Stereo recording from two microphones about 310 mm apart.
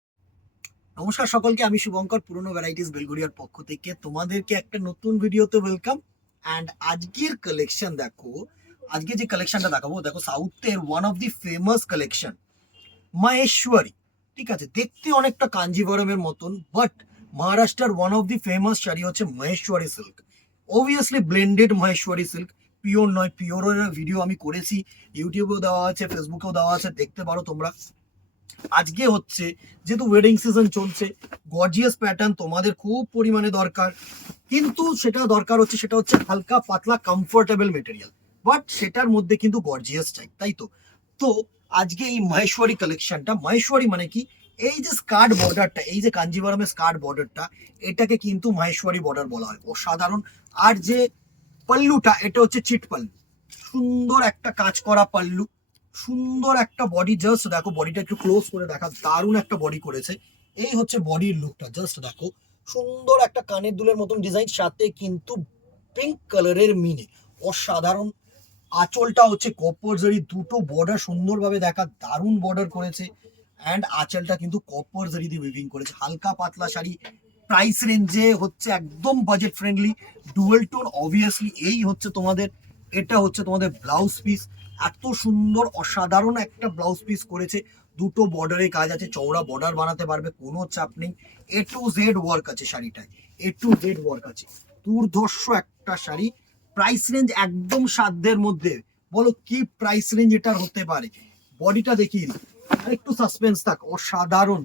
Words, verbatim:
নমস্কার সকলকে, আমি শুভঙ্কর পুরনো ভ্যারাইটিস বেলঘড়িয়ার পক্ষ থেকে তোমাদেরকে একটা নতুন ভিডিওতে ওয়েলকাম। অ্যান্ড আজকের কালেকশন দেখো, আজকে যে কালেকশনটা দেখাবো দেখো সাউথের one of the famous collection Maheshwari. ঠিক আছে, দেখতে অনেকটা কাঞ্জিভরমের মতন, বাট মহারাষ্ট্রের one of the famous sari হচ্ছে Maheshwari silk. Obviously blended Maheshwari silk, pure নয়। পিওরের ভিডিও আমি করেছি, ইউটিউবেও দেওয়া আছে, ফেসবুকেও দেওয়া আছে, দেখতে পারো তোমরা। আজকে হচ্ছে যেহেতু ওয়েডিং সিজন চলছে, গর্জিয়াস প্যাটার্ন তোমাদের খুব পরিমাণে দরকার, কিন্তু সেটা দরকার হচ্ছে সেটা হচ্ছে হালকা পাতলা কমফোর্টেবল মেটেরিয়াল, বাট সেটার মধ্যে কিন্তু গর্জিয়াস চাই, তাই তো। তো আজকে এই মাহেশ্বরী কালেকশনটা, মাহেশ্বরী মানে কি, এই যে স্কার্ট বর্ডারটা, এই যে কাঞ্জিভরমের স্কার্ট বর্ডারটা, এটাকে কিন্তু মাহেশ্বরী বর্ডার বলা হয়, অসাধারণ। আর যে পাল্লুটা, এটা হচ্ছে চিট পাল্লু, সুন্দর একটা কাজ করা পাল্লু, সুন্দর একটা বডি। জাস্ট দেখো বডিটা একটু ক্লোজ করে দেখা, দারুণ একটা বডি করেছে। এই হচ্ছে বডির লুকটা, জাস্ট দেখো সুন্দর একটা কানের দুলের মতন ডিজাইন, সাথে কিন্তু পিঙ্ক কালারের মিনে, অসাধারণ। আঁচলটা হচ্ছে কপার জরি, দুটো বর্ডার সুন্দরভাবে দেখা, দারুণ বর্ডার করেছে। অ্যান্ড আঁচলটা কিন্তু কপার জরি দিয়ে উইভিং করেছে। হালকা পাতলা শাড়ি, প্রাইস রেঞ্জে হচ্ছে একদম budget friendly, dual tone. Obviously এই হচ্ছে তোমাদের, এটা হচ্ছে তোমাদের ব্লাউজ পিস। এত সুন্দর অসাধারণ একটা ব্লাউজ পিস করেছে, দুটো বর্ডারে কাজ আছে, চওড়া বর্ডার বানাতে পারবে, কোনো চাপ নেই। এ টু জেড ওয়ার্ক আছে শাড়িটায়, এ টু জেড ওয়ার্ক আছে, দুর্ধর্ষ একটা শাড়ি। প্রাইস রেঞ্জ একদম সাধ্যের মধ্যে। বলো কি প্রাইস রেঞ্জ এটার হতে পারে? বডিটা দেখিয়ে দিই, আর একটু সাসপেন্স থাক, অসাধারণ।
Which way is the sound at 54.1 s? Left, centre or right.
Centre.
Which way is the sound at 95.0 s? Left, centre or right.
Centre.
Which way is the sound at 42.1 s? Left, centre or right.
Centre.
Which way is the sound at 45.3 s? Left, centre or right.
Left.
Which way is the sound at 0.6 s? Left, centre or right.
Centre.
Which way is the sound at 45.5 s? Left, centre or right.
Centre.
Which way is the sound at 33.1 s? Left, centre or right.
Centre.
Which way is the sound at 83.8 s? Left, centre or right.
Centre.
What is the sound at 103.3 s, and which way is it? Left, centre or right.
Speech, centre.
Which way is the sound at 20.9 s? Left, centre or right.
Centre.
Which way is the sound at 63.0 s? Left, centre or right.
Left.